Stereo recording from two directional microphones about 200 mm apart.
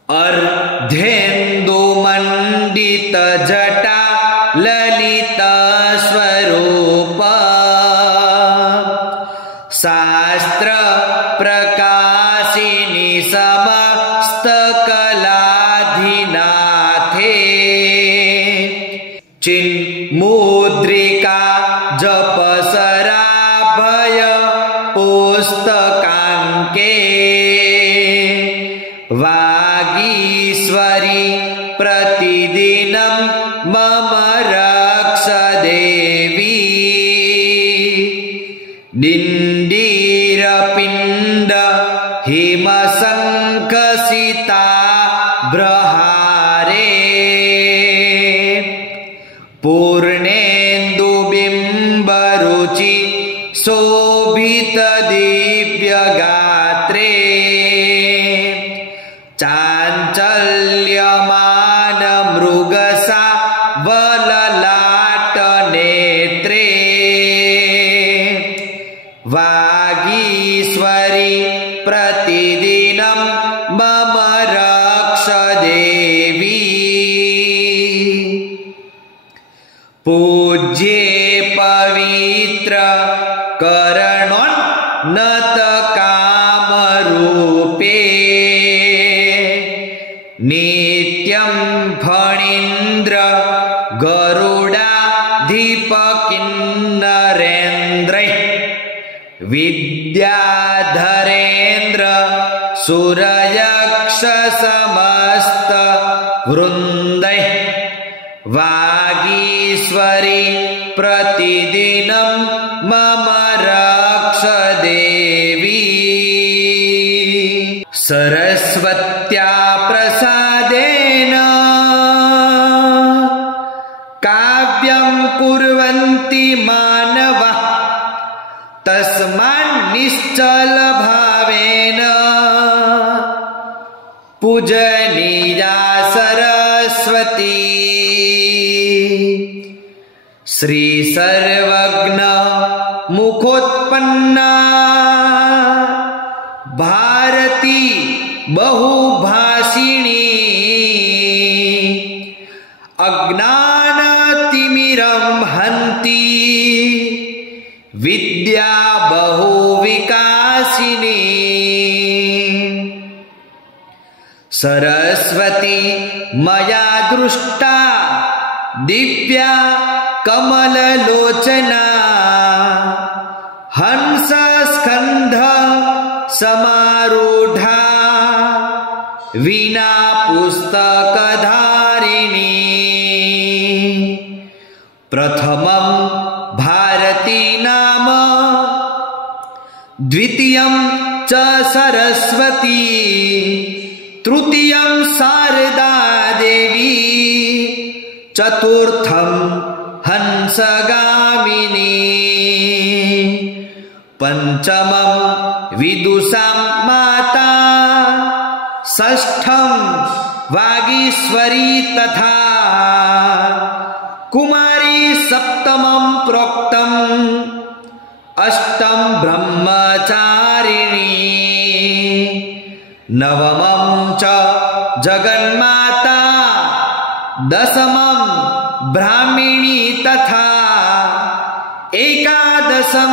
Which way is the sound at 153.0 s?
45° left (ahead or behind).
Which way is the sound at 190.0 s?
50° left (ahead or behind).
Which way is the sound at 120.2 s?
50° left (ahead or behind).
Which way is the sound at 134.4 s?
45° left (ahead or behind).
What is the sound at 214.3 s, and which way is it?
Music, 50° left (ahead or behind).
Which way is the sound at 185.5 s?
45° left (ahead or behind).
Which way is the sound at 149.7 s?
50° left (ahead or behind).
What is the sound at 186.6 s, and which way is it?
Mantra, 50° left (ahead or behind).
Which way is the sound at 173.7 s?
50° left (ahead or behind).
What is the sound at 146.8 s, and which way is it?
Mantra, 50° left (ahead or behind).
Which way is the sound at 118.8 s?
50° left (ahead or behind).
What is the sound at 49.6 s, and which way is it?
Mantra, 45° left (ahead or behind).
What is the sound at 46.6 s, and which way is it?
Music, 50° left (ahead or behind).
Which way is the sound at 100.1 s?
50° left (ahead or behind).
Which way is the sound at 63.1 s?
50° left (ahead or behind).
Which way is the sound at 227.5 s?
50° left (ahead or behind).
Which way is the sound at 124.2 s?
50° left (ahead or behind).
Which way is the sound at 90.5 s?
50° left (ahead or behind).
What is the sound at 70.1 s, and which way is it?
Music, 45° left (ahead or behind).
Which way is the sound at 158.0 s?
50° left (ahead or behind).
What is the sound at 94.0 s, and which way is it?
Mantra, 50° left (ahead or behind).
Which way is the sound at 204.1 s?
45° left (ahead or behind).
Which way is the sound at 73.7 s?
45° left (ahead or behind).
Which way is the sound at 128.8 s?
50° left (ahead or behind).